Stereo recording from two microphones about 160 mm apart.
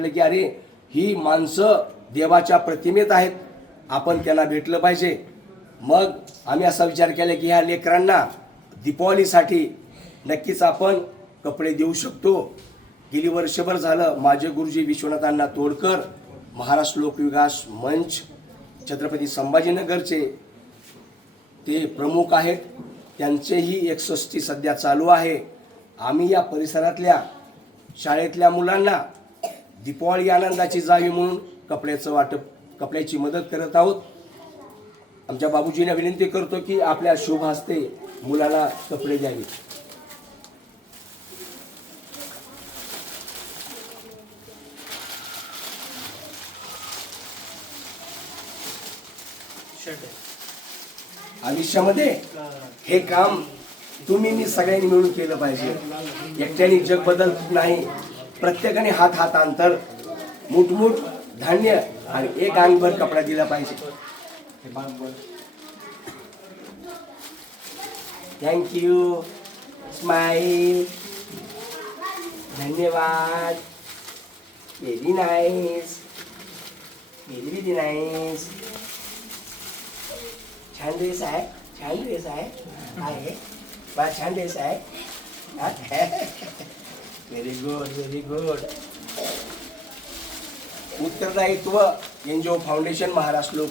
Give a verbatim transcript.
की अरे ही माणसं देवाच्या प्रतिमेत आहेत, आपण त्यांना भेटलं पाहिजे। मग आम्ही असा विचार केला की ह्या लेकरांना दीपावलीसाठी नक्कीच आपण कपडे देऊ शकतो। गेली वर्षभर झालं माझे गुरुजी विश्वनाथ अण्णा तोडकर, महाराष्ट्र लोकविकास मंच छत्रपती संभाजीनगरचे ते प्रमुख आहेत, त्यांचेही एकसष्टी सध्या चालू आहे। आम्ही या परिसरातल्या शाळेतल्या मुलांना दीपावली आनंदाची जावी म्हणून कपड्याचं वाटप कपड्याची मदत करत आहोत। आमच्या बाबूजींना विनंती करतो की आपल्या शुभ हस्ते मुलांना कपडे द्यावे। आयुष्यामध्ये हे काम तुम्ही मी सगळ्यांनी मिळून केलं पाहिजे। एकट्याने जग बदलत नाही, प्रत्येकाने हात हात अंतर मुठमुठ धान्य आणि एक अंगभर कपडा दिला पाहिजे। थँक्यू, स्माइल, धन्यवाद, very nice, very very nice. छान ड्रेस आहे, छान ड्रेस आहे आहे बा छान ड्रेस आहे। Very good, very good. उत्तरदायित्व एनजीओ फाउंडेशन महाराष्ट्र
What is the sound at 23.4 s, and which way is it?
A man's voice, 25° left (ahead or behind).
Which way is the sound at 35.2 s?
25° left (ahead or behind).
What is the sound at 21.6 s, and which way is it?
A man's voice, 30° left (ahead or behind).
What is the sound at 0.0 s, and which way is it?
A man's voice, 30° left (ahead or behind).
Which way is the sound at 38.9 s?
25° left (ahead or behind).